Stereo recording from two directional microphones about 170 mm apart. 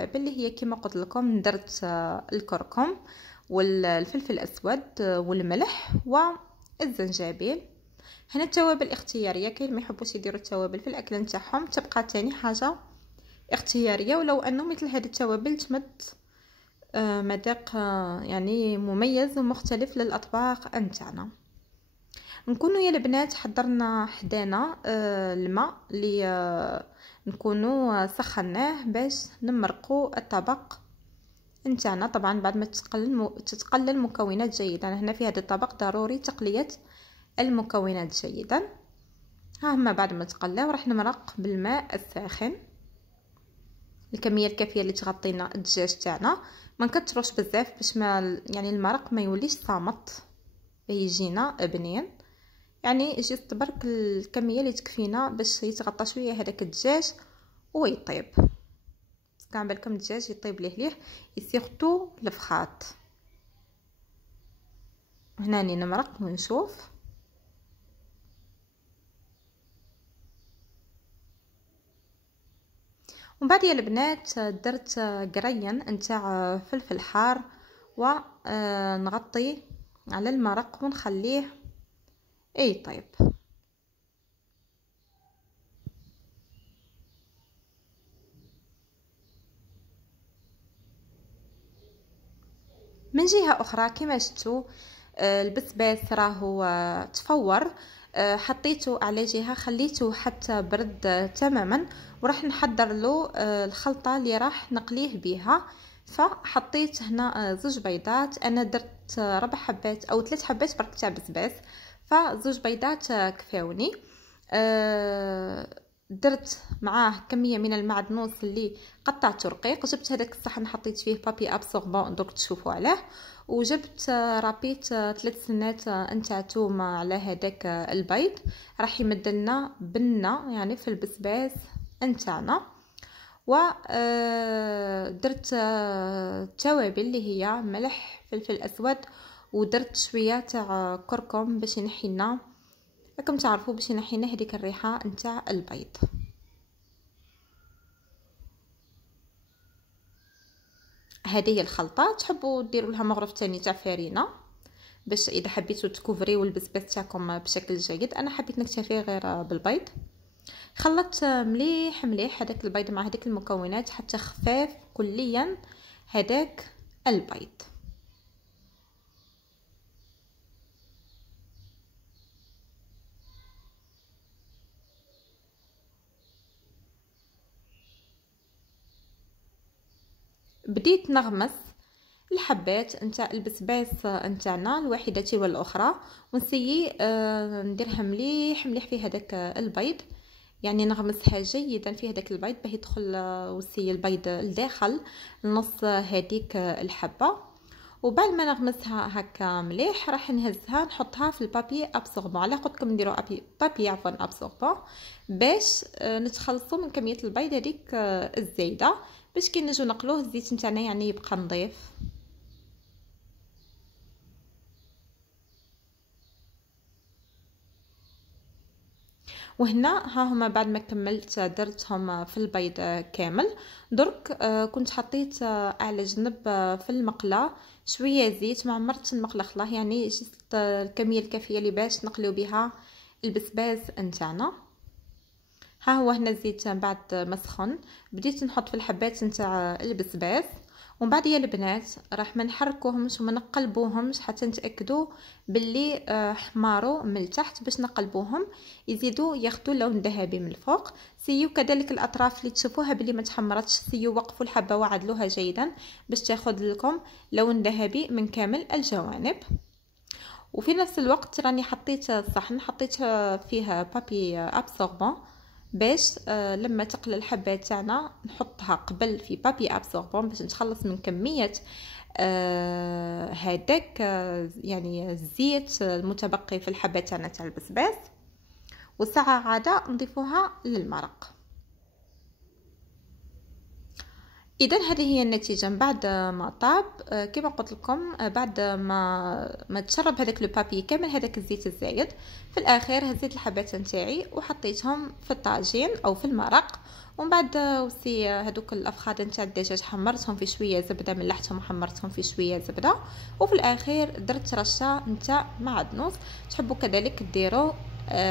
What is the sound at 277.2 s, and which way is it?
A woman's voice, 15° left (ahead or behind).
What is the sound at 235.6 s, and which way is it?
A woman's voice, 30° left (ahead or behind).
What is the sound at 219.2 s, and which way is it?
A woman's voice, 35° left (ahead or behind).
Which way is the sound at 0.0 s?
25° left (ahead or behind).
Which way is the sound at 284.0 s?
25° left (ahead or behind).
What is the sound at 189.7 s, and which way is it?
A woman's voice, 30° left (ahead or behind).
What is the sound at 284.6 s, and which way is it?
A woman's voice, 25° left (ahead or behind).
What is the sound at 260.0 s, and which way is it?
Whispering, 30° left (ahead or behind).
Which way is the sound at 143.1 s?
30° left (ahead or behind).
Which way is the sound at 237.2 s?
30° left (ahead or behind).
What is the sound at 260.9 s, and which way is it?
Speech, 30° left (ahead or behind).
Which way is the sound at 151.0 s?
30° left (ahead or behind).